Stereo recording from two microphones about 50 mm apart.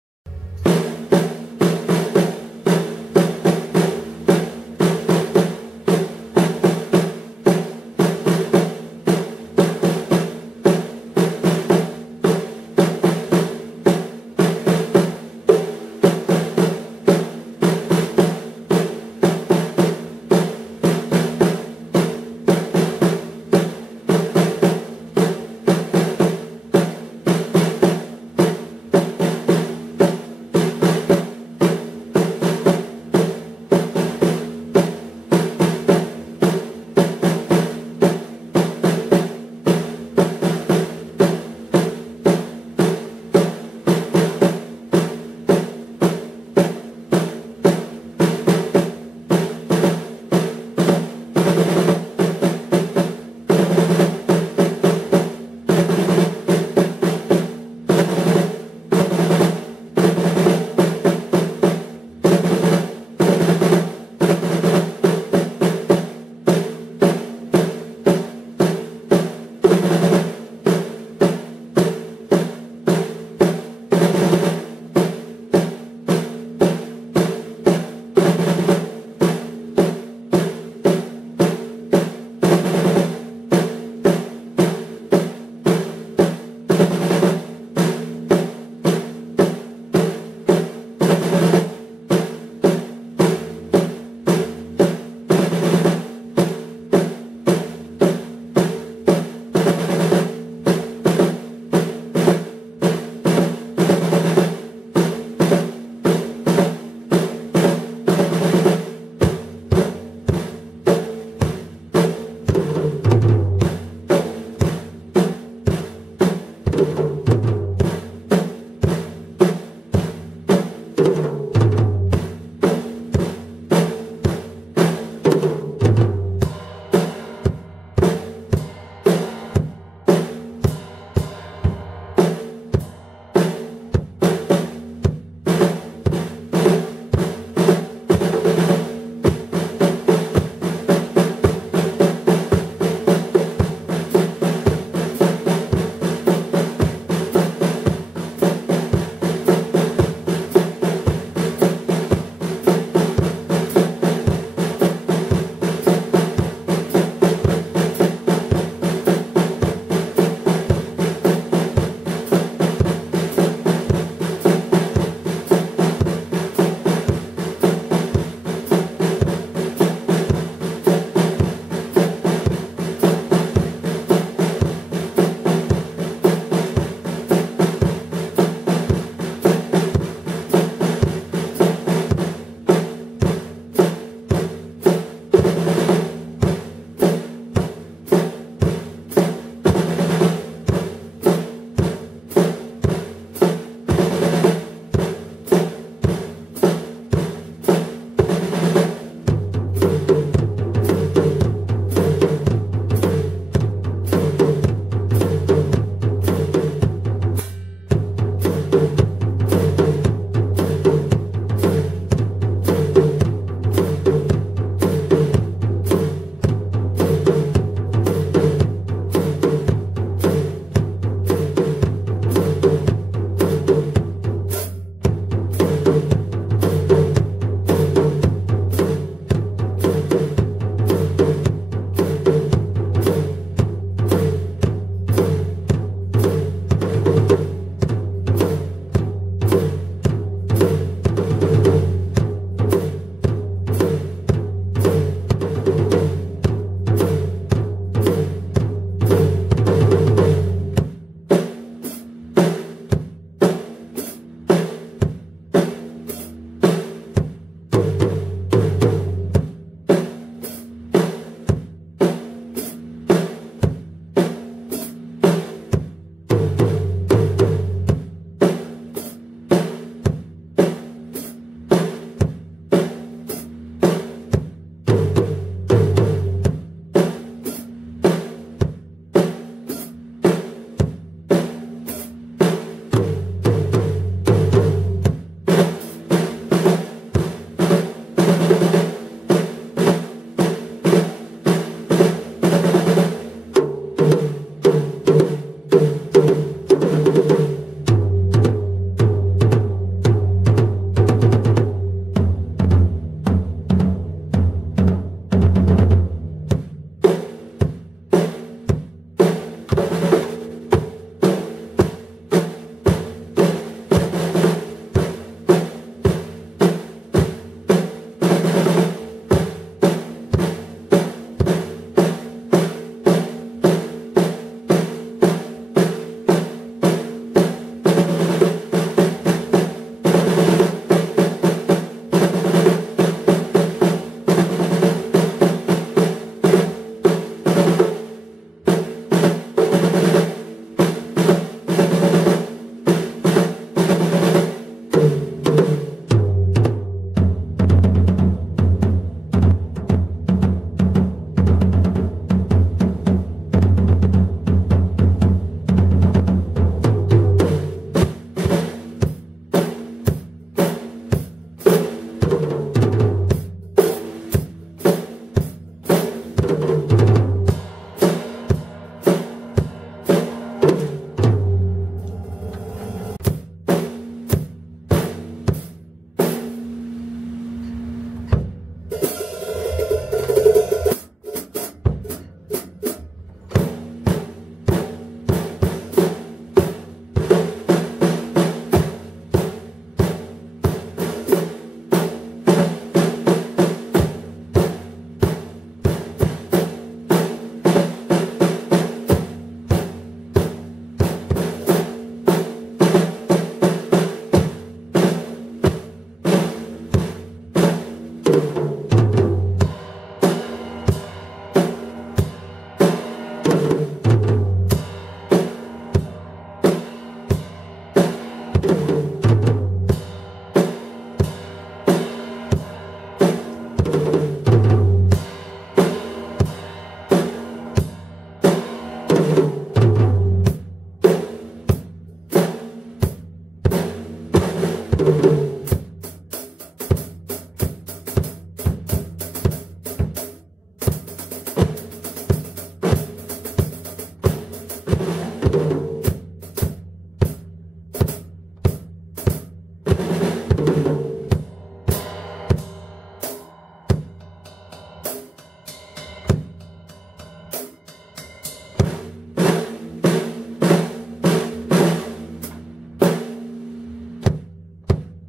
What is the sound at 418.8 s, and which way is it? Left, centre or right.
Music, centre.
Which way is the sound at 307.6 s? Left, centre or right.
Centre.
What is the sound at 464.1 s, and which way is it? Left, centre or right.
Music, centre.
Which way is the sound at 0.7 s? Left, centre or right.
Centre.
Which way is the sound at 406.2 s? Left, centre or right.
Centre.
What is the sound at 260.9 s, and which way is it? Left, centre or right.
Drum, centre.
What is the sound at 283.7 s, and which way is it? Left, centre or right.
Music, centre.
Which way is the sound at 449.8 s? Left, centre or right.
Centre.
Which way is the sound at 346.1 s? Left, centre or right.
Centre.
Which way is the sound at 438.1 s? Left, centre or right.
Centre.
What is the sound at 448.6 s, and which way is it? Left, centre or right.
Music, centre.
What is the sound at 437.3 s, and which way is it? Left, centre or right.
Music, centre.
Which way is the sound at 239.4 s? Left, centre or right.
Centre.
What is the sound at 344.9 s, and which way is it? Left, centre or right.
Music, centre.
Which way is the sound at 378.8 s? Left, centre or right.
Right.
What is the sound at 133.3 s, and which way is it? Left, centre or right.
Drum, centre.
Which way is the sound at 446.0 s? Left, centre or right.
Right.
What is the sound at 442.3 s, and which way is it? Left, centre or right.
Drum kit, right.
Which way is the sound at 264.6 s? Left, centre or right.
Right.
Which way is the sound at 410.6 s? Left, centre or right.
Centre.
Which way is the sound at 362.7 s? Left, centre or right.
Centre.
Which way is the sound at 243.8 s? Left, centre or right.
Centre.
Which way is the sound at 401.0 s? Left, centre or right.
Centre.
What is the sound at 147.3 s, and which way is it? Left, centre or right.
Drum, centre.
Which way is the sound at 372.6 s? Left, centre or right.
Right.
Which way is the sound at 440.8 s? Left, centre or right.
Right.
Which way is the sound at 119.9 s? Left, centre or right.
Centre.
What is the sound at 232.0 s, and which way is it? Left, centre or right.
Music, centre.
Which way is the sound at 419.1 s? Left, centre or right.
Centre.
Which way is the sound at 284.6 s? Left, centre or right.
Centre.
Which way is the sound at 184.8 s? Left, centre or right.
Centre.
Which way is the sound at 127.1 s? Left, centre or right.
Centre.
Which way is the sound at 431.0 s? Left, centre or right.
Centre.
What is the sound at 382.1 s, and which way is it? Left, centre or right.
Music, right.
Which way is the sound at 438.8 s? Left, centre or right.
Right.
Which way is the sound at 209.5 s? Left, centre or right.
Centre.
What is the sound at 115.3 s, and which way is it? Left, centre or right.
Drum, centre.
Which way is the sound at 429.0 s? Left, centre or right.
Centre.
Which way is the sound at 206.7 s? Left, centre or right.
Centre.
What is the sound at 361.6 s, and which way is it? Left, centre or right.
Drum, centre.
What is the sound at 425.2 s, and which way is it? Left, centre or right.
Music, centre.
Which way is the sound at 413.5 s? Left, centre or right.
Centre.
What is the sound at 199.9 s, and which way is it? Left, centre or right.
Music, centre.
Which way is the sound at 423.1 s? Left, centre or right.
Centre.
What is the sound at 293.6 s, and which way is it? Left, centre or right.
Music, centre.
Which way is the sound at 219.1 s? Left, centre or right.
Centre.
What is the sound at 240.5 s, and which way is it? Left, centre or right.
Music, centre.